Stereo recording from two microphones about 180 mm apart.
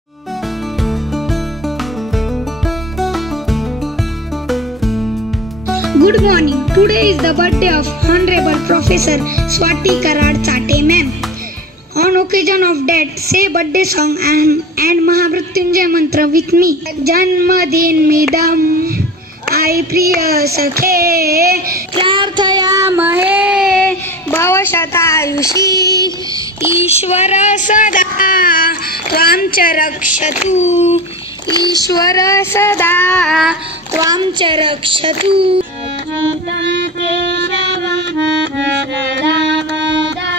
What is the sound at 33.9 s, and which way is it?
Speech, 20° right (ahead or behind).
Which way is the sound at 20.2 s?
60° right (ahead or behind).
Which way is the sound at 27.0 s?
35° left (ahead or behind).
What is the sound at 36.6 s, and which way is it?
Child singing, 80° right.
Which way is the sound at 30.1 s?
40° left (ahead or behind).